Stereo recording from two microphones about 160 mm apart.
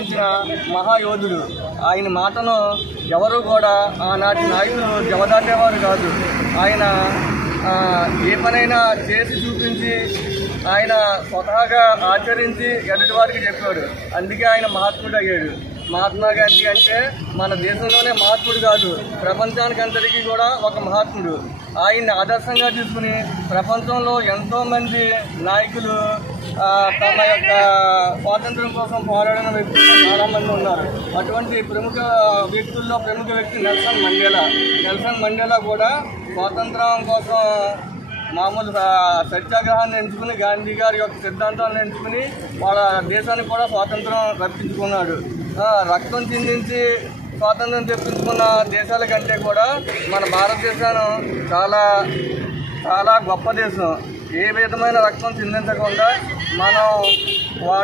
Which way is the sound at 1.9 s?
35° left (ahead or behind).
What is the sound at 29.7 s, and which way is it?
Speech, 45° right (ahead or behind).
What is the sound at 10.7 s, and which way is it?
Speech, 15° left (ahead or behind).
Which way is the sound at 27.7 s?
45° left (ahead or behind).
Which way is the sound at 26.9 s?
75° left (ahead or behind).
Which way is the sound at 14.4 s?
15° left (ahead or behind).